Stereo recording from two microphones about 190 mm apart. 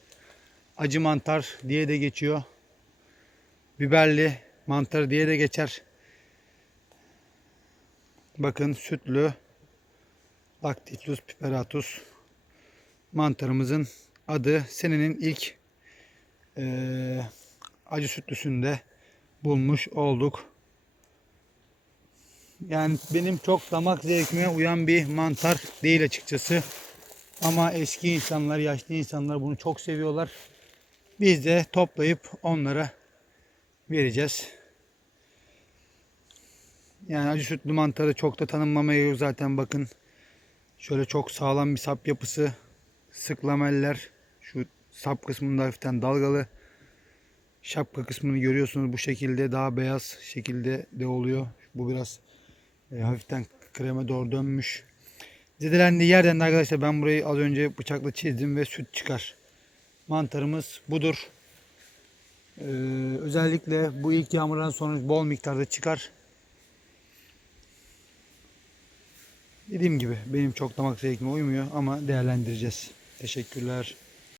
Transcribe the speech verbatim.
acı mantar diye de geçiyor. Biberli mantar diye de geçer. Bakın sütlü Lactylus piperatus mantarımızın adı. Senenin ilk e, acı sütlüsünde bulmuş olduk. Yani benim çok damak zevkime uyan bir mantar değil açıkçası. Ama eski insanlar, yaşlı insanlar bunu çok seviyorlar. Biz de toplayıp onlara vereceğiz. Yani acı sütlü mantarı çok da tanınmamaya zaten bakın. Şöyle çok sağlam bir sap yapısı. Sık lameller. Şu sap kısmında hafiften dalgalı. Şapka kısmını görüyorsunuz bu şekilde daha beyaz şekilde de oluyor. Bu biraz e, hafiften kreme doğru dönmüş. Zedelendiği yerden de arkadaşlar ben burayı az önce bıçakla çizdim ve süt çıkar. Mantarımız budur. Ee, özellikle bu ilk yağmurdan sonra bol miktarda çıkar. Dediğim gibi benim çok damak zevkime uymuyor ama değerlendireceğiz. Teşekkürler.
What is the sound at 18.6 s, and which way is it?
Speech, centre (ahead or behind).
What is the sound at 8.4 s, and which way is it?
Speech, centre (ahead or behind).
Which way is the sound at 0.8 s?
Centre (ahead or behind).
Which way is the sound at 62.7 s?
20° left (ahead or behind).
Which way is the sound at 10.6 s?
Centre (ahead or behind).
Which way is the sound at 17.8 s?
5° left (ahead or behind).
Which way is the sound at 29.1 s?
15° right (ahead or behind).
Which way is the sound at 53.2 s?
Centre (ahead or behind).